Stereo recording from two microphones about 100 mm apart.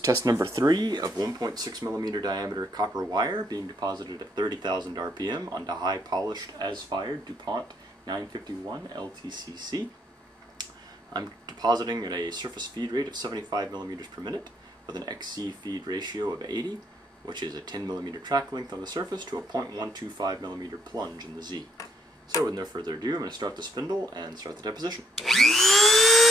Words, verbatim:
Test number three of one point six millimeter diameter copper wire being deposited at thirty thousand R P M onto high polished as fired DuPont nine fifty-one L T C C. I'm depositing at a surface feed rate of seventy-five millimeters per minute with an X C feed ratio of eighty, which is a ten millimeter track length on the surface to a zero point one two five millimeter plunge in the Z. So with no further ado, I'm going to start the spindle and start the deposition.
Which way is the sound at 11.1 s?
45° right (ahead or behind).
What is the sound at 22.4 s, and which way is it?
Speech, 40° right (ahead or behind).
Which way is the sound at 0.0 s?
35° right (ahead or behind).